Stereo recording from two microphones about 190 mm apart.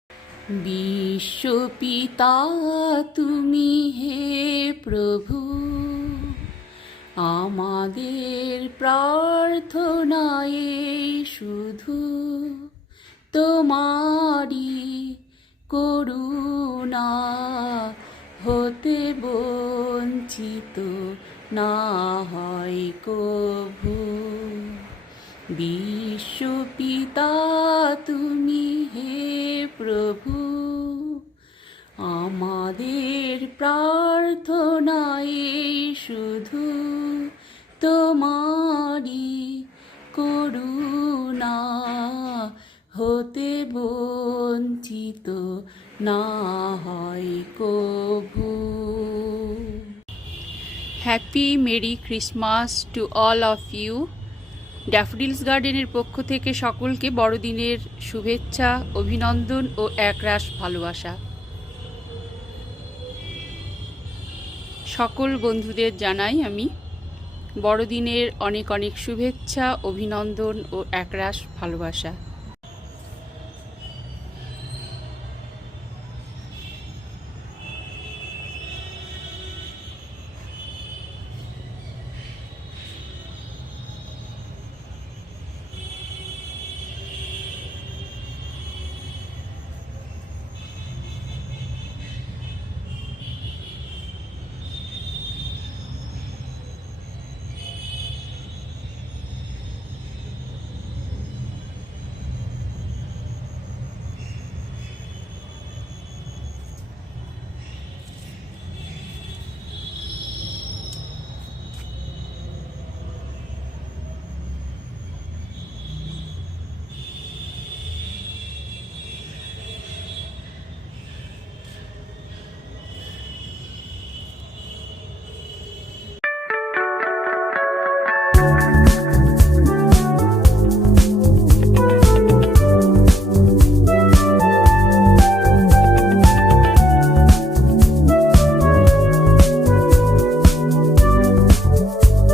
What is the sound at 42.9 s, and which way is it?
Mantra, 25° left (ahead or behind).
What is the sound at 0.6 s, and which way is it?
Mantra, 30° left (ahead or behind).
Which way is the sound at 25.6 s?
30° left (ahead or behind).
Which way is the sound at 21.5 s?
30° left (ahead or behind).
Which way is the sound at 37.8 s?
25° left (ahead or behind).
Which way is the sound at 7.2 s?
30° left (ahead or behind).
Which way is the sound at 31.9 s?
30° left (ahead or behind).